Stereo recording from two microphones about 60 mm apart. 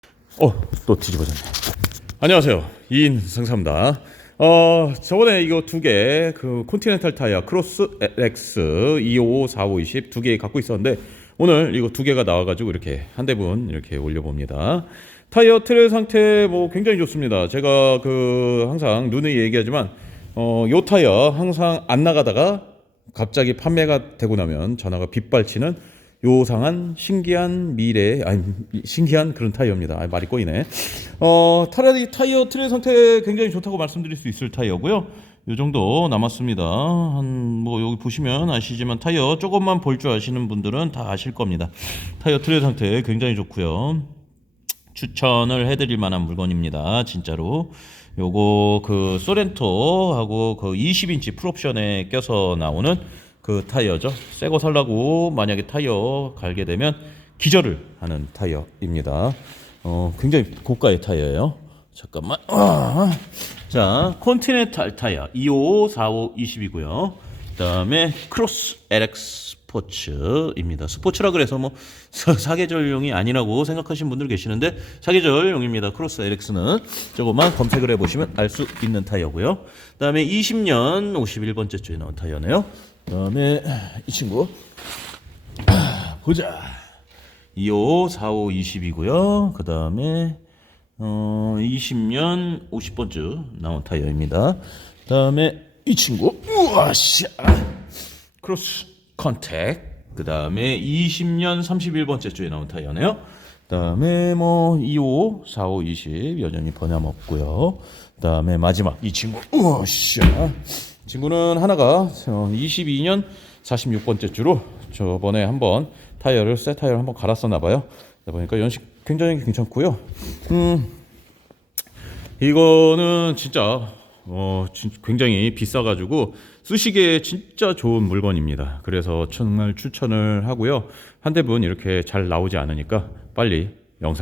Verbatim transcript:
어, 또 뒤집어졌네. 안녕하세요, 이인 상사입니다. 어, 저번에 이거 두 개, 그 콘티넨탈 타이어 크로스 엑스 이백오십오, 사백오십 두 개 갖고 있었는데 오늘 이거 두 개가 나와가지고 이렇게 한 대분 이렇게 올려봅니다. 타이어 트레일 상태 뭐 굉장히 좋습니다. 제가 그 항상 누누이 얘기하지만 어, 요 타이어 항상 안 나가다가 갑자기 판매가 되고 나면 전화가 빗발치는 요상한 신기한 미래, 아니 신기한 그런 타이어입니다. 아, 말이 꼬이네. 어, 타라디 타이어 트레일 상태 굉장히 좋다고 말씀드릴 수 있을 타이어고요. 요 정도 남았습니다. 한 뭐 여기 보시면 아시지만 타이어 조금만 볼 줄 아시는 분들은 다 아실 겁니다. 타이어 트레일 상태 굉장히 좋고요. 추천을 해드릴 만한 물건입니다. 진짜로. 요거 그 소렌토하고 그 이십 인치 풀옵션에 껴서 나오는 그 타이어죠. 새거 살라고 만약에 타이어 갈게 되면 기절을 하는 타이어입니다. 어, 굉장히 고가의 타이어예요. 잠깐만. 아, 자, 콘티넨탈 타이어 이백오십오, 사백오십이고요. 그다음에 크로스 엘엑스 스포츠입니다. 스포츠라 그래서 뭐 사계절용이 아니라고 생각하시는 분들 계시는데 사계절용입니다. 크로스 엘엑스는 조금만 검색을 해보시면 알 수 있는 타이어고요. 그다음에 이십 년 오십일 번째 주에 나온 타이어네요. 그다음에 이 친구 보자. 이백오십오, 사백오십이고요. 그다음에 어, 이십 년 오십 번 주 나온 타이어입니다. 그다음에 이 친구 우와씨 크로스 컨택. 그다음에 이십 년 삼십일 번째 주에 나온 타이어네요. 그다음에 뭐 이백오십오, 사백오십 여전히 변함없고요. 그다음에 마지막 이 친구 우와씨 친구는 하나가 이십이 년 사십육 번째 주로 저번에 한번 타이어를 새 타이어를 한번 갈았었나 봐요. 그러다 보니까 연식 굉장히 괜찮고요. 음, 이거는 진짜 어, 굉장히 비싸가지고 쓰시기에 진짜 좋은 물건입니다. 그래서 정말 추천을 하고요. 한 대분 이렇게 잘 나오지 않으니까 빨리 영상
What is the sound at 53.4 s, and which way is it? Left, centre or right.
Mantra, left.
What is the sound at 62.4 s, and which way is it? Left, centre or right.
Speech, left.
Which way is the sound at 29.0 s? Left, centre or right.
Left.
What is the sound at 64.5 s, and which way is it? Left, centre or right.
Mantra, left.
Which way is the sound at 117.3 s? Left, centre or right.
Centre.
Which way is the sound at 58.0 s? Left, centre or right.
Left.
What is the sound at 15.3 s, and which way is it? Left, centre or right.
Speech, left.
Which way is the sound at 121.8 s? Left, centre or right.
Left.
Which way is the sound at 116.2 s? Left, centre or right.
Left.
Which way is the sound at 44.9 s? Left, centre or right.
Centre.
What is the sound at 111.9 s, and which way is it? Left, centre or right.
Speech, left.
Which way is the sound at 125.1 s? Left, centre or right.
Left.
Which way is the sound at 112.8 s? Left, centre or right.
Centre.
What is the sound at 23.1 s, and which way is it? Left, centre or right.
A man's voice, left.